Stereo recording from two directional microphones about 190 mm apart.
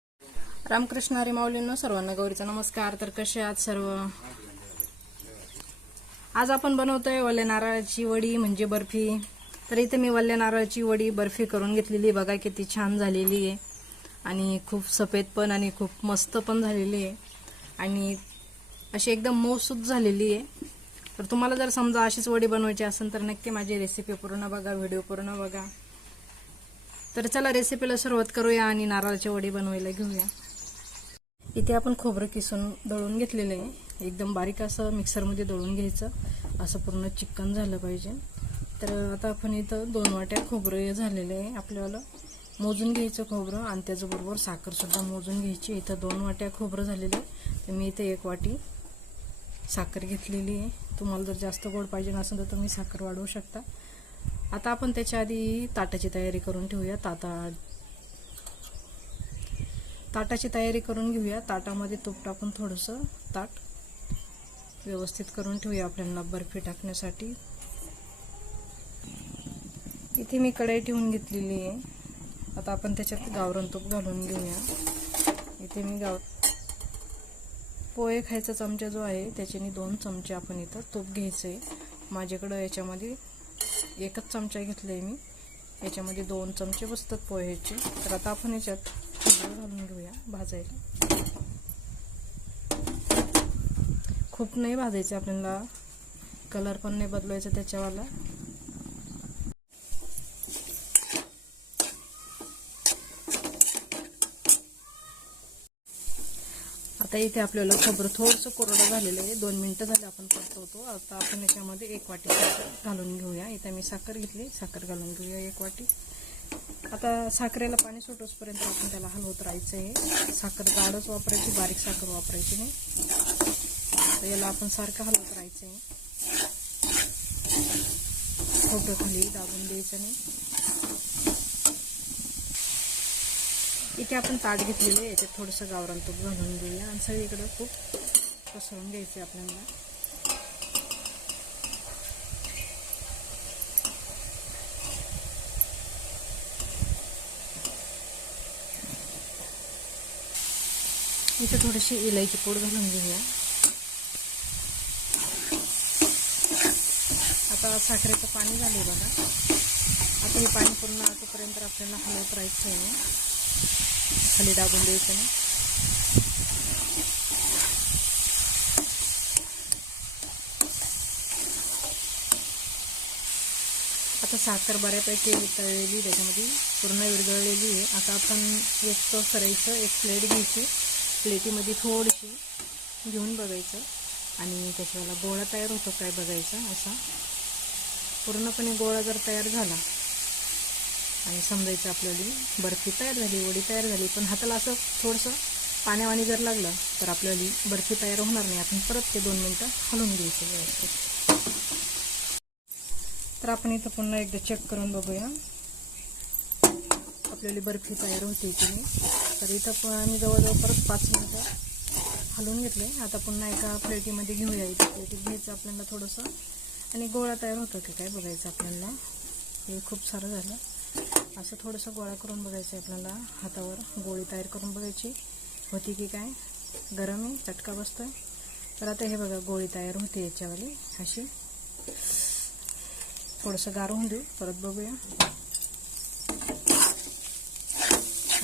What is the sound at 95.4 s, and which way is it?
Speech, centre (ahead or behind).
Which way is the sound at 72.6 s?
Centre (ahead or behind).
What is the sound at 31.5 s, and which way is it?
Speech, 10° right (ahead or behind).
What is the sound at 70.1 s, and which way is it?
Speech, centre (ahead or behind).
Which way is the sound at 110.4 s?
5° left (ahead or behind).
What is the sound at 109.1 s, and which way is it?
Stir, 15° left (ahead or behind).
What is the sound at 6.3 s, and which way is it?
A woman's voice, 5° right (ahead or behind).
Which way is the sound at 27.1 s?
Centre (ahead or behind).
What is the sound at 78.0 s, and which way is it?
Speech, centre (ahead or behind).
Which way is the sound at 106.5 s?
5° left (ahead or behind).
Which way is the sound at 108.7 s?
Centre (ahead or behind).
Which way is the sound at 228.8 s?
5° left (ahead or behind).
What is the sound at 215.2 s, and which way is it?
Stir, 5° left (ahead or behind).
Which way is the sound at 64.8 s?
Centre (ahead or behind).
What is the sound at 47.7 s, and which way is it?
Speech, centre (ahead or behind).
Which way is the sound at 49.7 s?
Centre (ahead or behind).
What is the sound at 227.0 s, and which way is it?
Speech, 10° left (ahead or behind).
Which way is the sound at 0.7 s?
20° right (ahead or behind).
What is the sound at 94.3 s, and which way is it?
Speech, centre (ahead or behind).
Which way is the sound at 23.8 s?
10° right (ahead or behind).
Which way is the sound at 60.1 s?
Centre (ahead or behind).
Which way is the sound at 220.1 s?
5° left (ahead or behind).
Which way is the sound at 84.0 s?
Centre (ahead or behind).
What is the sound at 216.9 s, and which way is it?
Speech, 10° left (ahead or behind).